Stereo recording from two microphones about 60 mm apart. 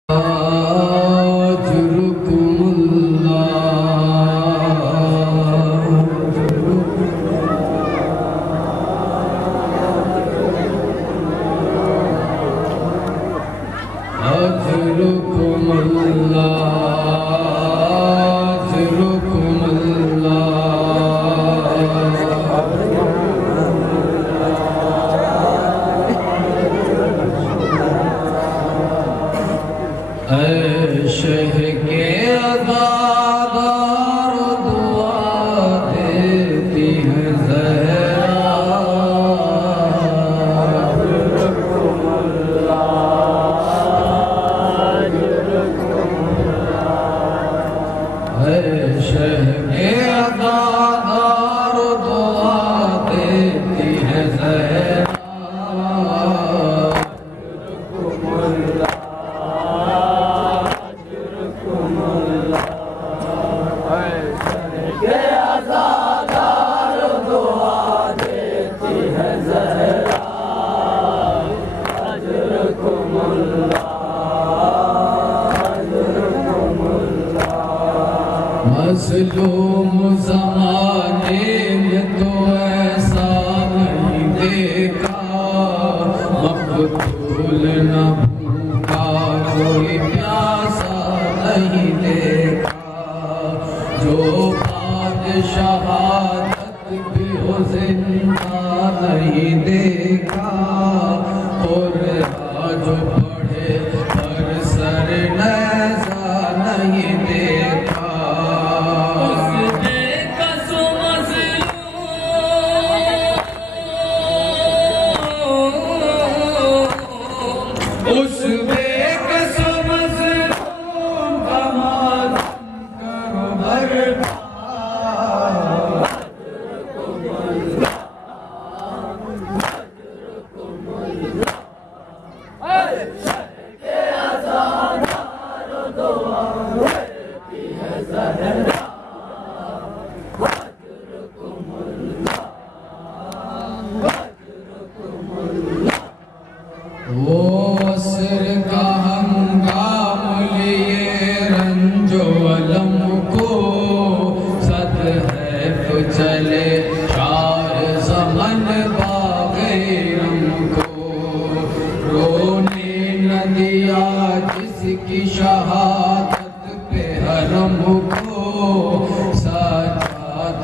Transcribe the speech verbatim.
मज़लूम ज़माने में तो ऐसा नहीं देखा, मक़तूल न भूखा कोई प्यासा नहीं देखा। जो बादशाहत भी हो जिंदा नहीं देखा, और जो पढ़े पर सर नज़ा नहीं देखा। उस बेकस मज़लूम का मातम करो बर्बाद। के आज़ादार दुआ देती है ज़हरा। वो असर का हंगाम लिए रंजो अलम को, सद हैफ चले शार ज़मन बाग़ैरम को। रोने न दिया जिसकी शहादत पे हरम को,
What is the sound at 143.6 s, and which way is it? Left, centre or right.
Choir, left.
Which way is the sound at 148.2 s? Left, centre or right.
Right.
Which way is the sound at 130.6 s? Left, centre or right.
Right.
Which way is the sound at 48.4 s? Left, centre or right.
Right.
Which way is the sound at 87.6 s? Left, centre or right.
Right.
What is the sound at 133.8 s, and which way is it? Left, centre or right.
Choir, right.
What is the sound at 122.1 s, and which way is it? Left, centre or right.
Chant, right.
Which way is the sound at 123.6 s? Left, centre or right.
Left.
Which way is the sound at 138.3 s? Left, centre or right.
Right.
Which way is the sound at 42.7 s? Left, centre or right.
Right.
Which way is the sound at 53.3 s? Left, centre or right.
Right.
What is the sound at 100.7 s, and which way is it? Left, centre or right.
Chant, right.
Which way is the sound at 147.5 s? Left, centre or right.
Right.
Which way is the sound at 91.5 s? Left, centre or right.
Right.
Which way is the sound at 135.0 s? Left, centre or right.
Right.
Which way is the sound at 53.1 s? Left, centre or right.
Right.